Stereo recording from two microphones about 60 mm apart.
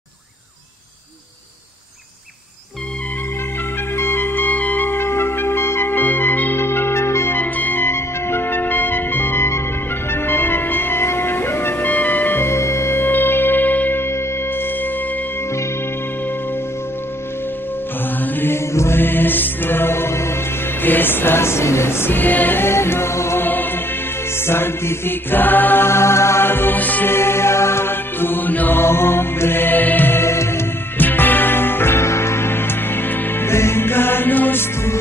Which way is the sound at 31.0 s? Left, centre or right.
Left.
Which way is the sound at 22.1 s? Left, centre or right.
Left.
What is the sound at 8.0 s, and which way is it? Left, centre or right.
Music, left.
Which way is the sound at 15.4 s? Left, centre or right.
Left.